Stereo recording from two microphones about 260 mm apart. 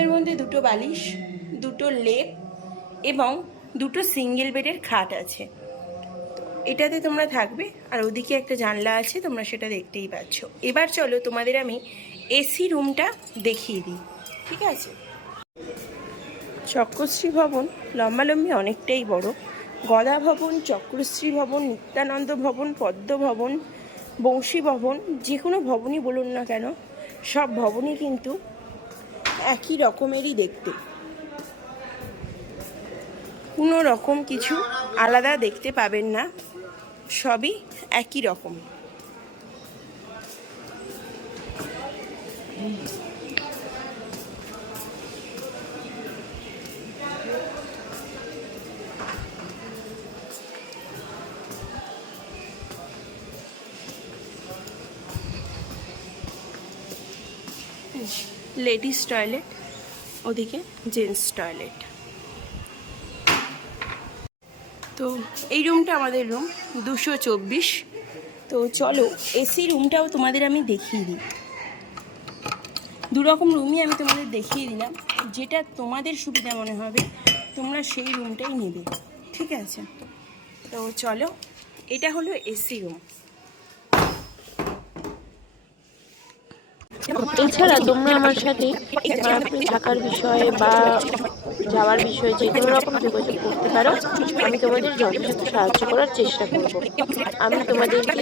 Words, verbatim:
এর মধ্যে দুটো বালিশ, দুটো লেপ এবং দুটো সিঙ্গেল বেডের খাট আছে। এটাতে তোমরা থাকবে, আর ওদিকে একটা জানলা আছে, তোমরা সেটা দেখতেই পাচ্ছ। এবার চলো তোমাদের আমি এসি রুমটা দেখিয়ে দিই, ঠিক আছে? চক্রশ্রী ভবন লম্বালম্বি অনেকটাই বড়। গদা ভবন, চক্রশ্রী ভবন, নিত্যানন্দ ভবন, পদ্ম ভবন, বংশী ভবন, যে কোনো ভবনই বলুন না কেন, সব ভবনই কিন্তু একই রকমেরই দেখতে, কোনো রকম কিছু আলাদা দেখতে পাবেন না, সবই একই রকম। লেডিস টয়লেট, ওদিকে জেন্টস টয়লেট। তো এই রুমটা আমাদের রুম দুশো চব্বিশ। তো চলো এসি রুমটাও তোমাদের আমি দেখিয়ে দিই। দুরকম রুমই আমি তোমাদের দেখিয়ে দিলাম, যেটা তোমাদের সুবিধা মনে হবে তোমরা সেই রুমটাই নেবে, ঠিক আছে? তো চলো, এটা হলো এসি রুম। এছাড়া তোমরা আমার সাথে থাকার বিষয়ে বা যাওয়ার বিষয়ে যে কোনো রকম যোগাযোগ করতে পারো, আমি তোমাদের যথাযথ সাহায্য করার চেষ্টা করব। আমি তোমাদেরকে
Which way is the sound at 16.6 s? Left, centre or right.
Centre.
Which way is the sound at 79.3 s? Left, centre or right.
Centre.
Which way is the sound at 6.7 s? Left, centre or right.
Centre.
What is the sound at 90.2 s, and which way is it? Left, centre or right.
Speech, centre.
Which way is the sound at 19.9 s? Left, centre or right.
Centre.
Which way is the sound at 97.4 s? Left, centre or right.
Centre.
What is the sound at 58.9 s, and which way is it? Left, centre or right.
A woman's voice, centre.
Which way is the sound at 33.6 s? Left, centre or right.
Centre.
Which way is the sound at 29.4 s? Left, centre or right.
Centre.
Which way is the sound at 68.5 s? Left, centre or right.
Centre.